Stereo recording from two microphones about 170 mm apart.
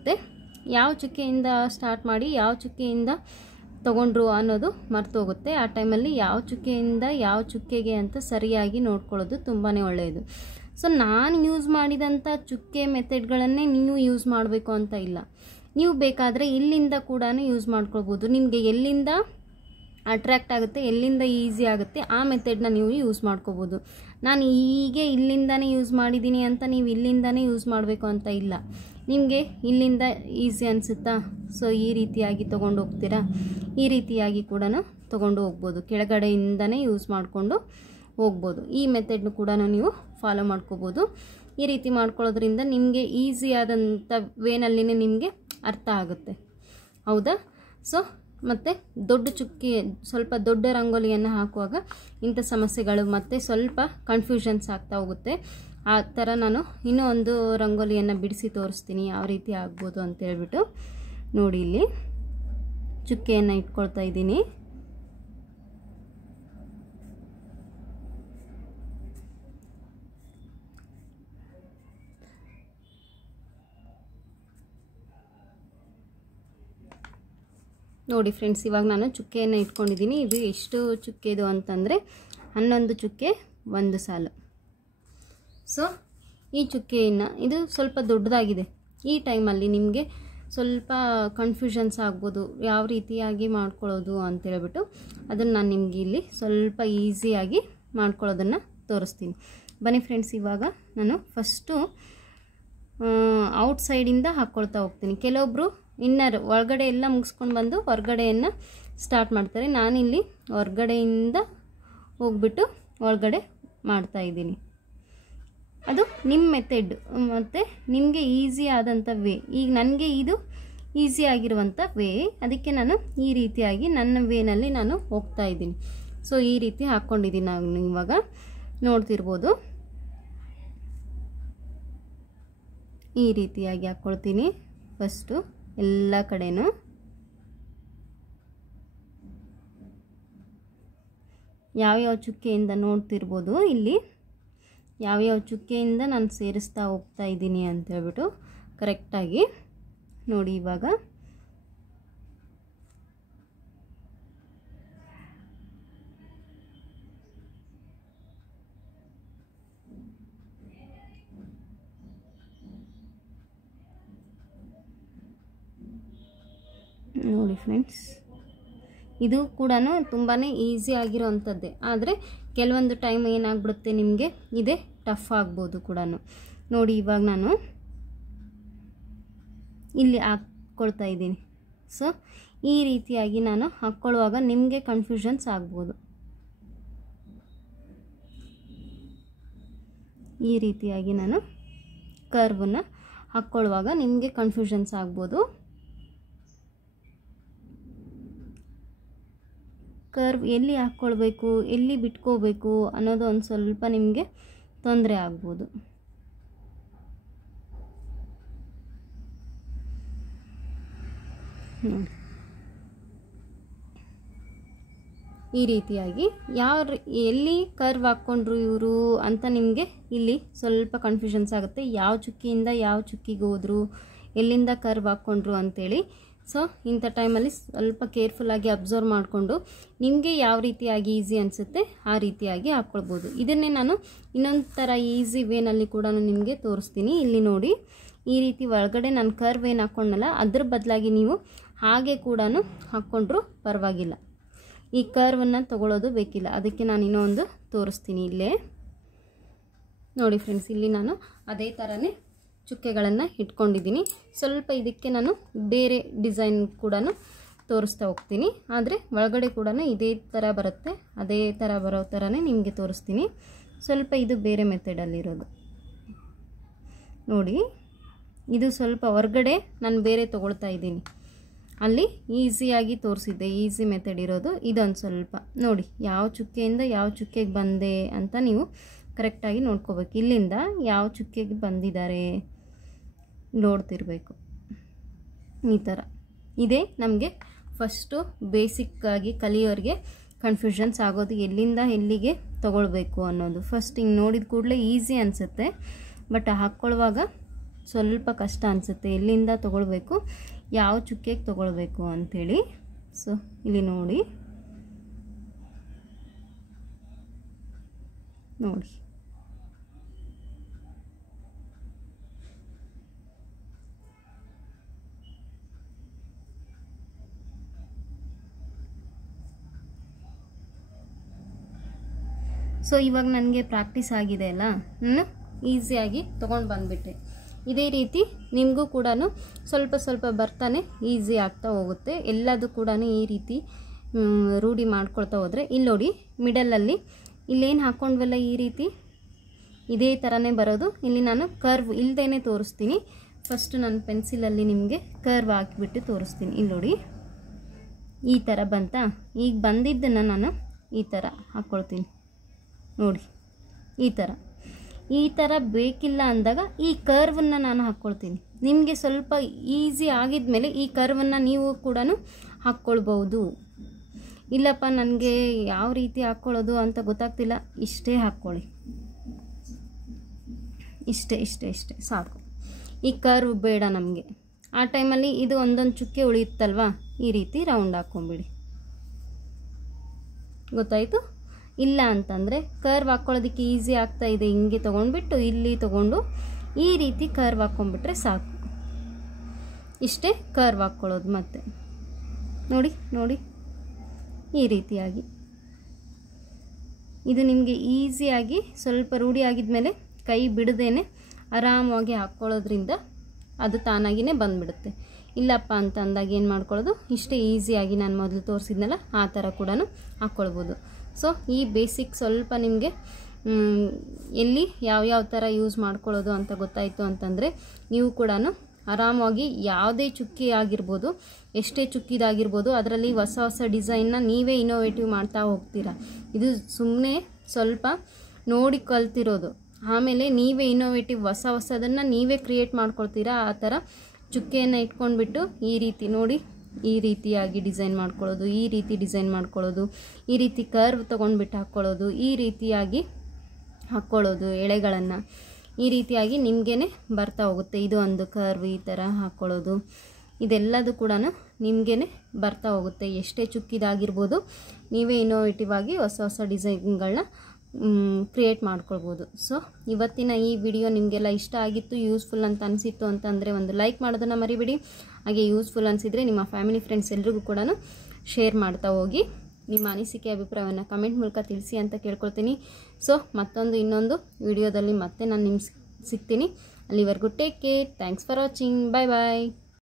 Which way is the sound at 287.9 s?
30° right (ahead or behind).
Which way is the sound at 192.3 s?
40° right (ahead or behind).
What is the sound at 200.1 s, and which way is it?
Speech, 40° right (ahead or behind).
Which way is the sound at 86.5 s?
30° right (ahead or behind).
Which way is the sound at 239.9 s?
35° right (ahead or behind).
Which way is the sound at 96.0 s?
35° right (ahead or behind).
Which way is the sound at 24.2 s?
35° right (ahead or behind).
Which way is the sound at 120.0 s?
45° right (ahead or behind).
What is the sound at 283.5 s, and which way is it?
A woman's voice, 40° right (ahead or behind).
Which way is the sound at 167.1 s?
40° right (ahead or behind).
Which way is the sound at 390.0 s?
35° right (ahead or behind).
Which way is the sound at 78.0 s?
35° right (ahead or behind).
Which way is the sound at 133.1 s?
50° right (ahead or behind).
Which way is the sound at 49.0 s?
30° right (ahead or behind).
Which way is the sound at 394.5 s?
40° right (ahead or behind).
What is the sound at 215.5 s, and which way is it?
A child's voice, 25° right (ahead or behind).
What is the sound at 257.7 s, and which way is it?
A woman's voice, 30° right (ahead or behind).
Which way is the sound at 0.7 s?
35° right (ahead or behind).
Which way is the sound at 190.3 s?
40° right (ahead or behind).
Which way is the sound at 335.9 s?
35° right (ahead or behind).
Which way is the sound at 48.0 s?
30° right (ahead or behind).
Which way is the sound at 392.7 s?
40° right (ahead or behind).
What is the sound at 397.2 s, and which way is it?
A woman's voice, 40° right (ahead or behind).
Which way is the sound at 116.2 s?
40° right (ahead or behind).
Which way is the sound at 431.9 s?
30° right (ahead or behind).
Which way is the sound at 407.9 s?
35° right (ahead or behind).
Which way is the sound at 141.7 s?
40° right (ahead or behind).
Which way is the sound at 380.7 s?
30° right (ahead or behind).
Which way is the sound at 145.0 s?
35° right (ahead or behind).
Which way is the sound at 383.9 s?
35° right (ahead or behind).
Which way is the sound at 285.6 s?
40° right (ahead or behind).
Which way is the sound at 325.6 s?
35° right (ahead or behind).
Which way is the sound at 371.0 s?
40° right (ahead or behind).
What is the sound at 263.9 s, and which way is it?
A woman's voice, 40° right (ahead or behind).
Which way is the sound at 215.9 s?
30° right (ahead or behind).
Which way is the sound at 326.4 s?
20° right (ahead or behind).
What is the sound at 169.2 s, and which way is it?
A woman's voice, 40° right (ahead or behind).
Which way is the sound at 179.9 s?
45° right (ahead or behind).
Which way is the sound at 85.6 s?
15° right (ahead or behind).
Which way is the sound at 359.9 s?
35° right (ahead or behind).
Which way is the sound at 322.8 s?
50° right (ahead or behind).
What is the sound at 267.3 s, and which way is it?
A woman's voice, 40° right (ahead or behind).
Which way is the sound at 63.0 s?
35° right (ahead or behind).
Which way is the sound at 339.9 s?
30° right (ahead or behind).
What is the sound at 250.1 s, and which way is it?
A woman's voice, 35° right (ahead or behind).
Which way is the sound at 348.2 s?
40° right (ahead or behind).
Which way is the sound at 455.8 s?
20° right (ahead or behind).